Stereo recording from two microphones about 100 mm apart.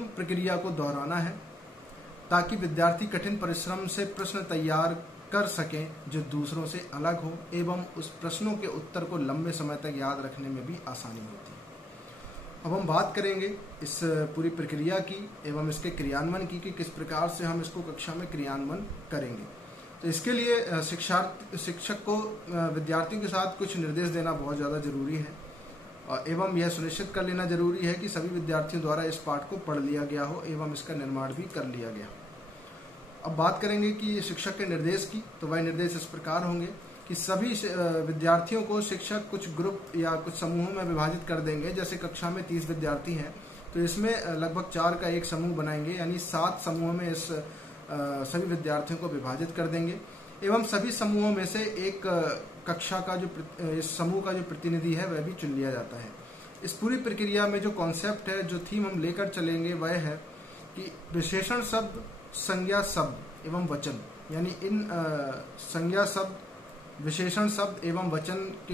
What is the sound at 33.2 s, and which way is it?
A man's voice, 15° left (ahead or behind).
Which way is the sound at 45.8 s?
20° left (ahead or behind).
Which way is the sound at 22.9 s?
15° left (ahead or behind).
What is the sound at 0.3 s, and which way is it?
A man's voice, 20° left (ahead or behind).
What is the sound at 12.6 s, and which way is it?
A man's voice, 15° left (ahead or behind).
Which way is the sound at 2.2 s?
15° left (ahead or behind).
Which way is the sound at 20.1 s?
20° left (ahead or behind).